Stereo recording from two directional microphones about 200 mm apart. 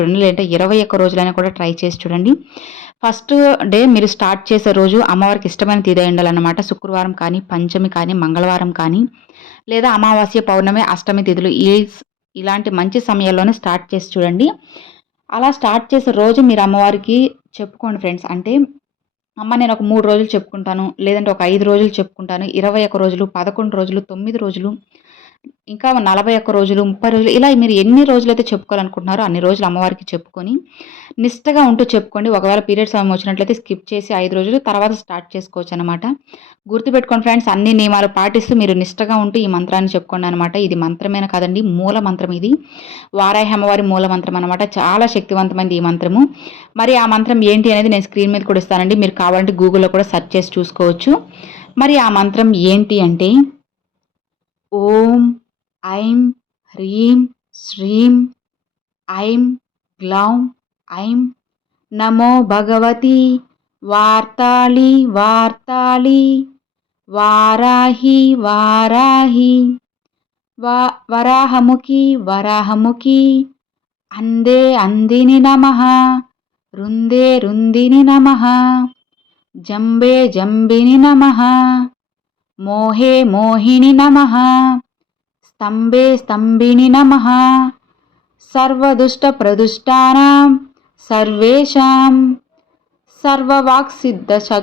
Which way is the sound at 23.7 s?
30° left (ahead or behind).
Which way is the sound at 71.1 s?
25° left (ahead or behind).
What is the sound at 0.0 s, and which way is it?
Speech, 35° left (ahead or behind).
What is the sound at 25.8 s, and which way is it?
Speech, 35° left (ahead or behind).